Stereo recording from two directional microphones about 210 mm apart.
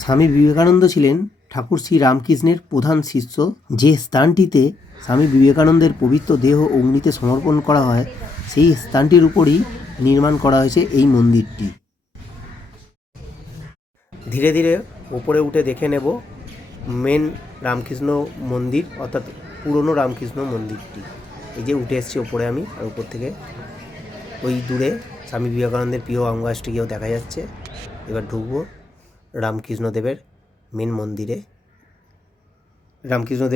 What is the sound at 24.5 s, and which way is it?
Speech, centre (ahead or behind).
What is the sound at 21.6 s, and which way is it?
Speech, 5° left (ahead or behind).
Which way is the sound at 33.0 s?
5° left (ahead or behind).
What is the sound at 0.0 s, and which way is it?
Speech, 20° left (ahead or behind).